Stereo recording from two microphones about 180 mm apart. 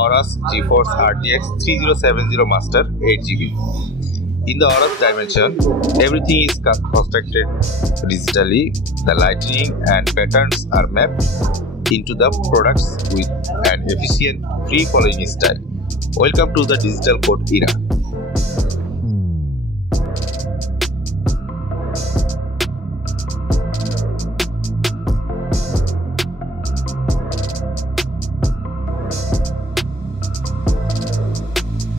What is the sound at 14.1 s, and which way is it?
Speech, 70° left (ahead or behind).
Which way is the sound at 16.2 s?
65° left (ahead or behind).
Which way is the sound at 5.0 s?
70° left (ahead or behind).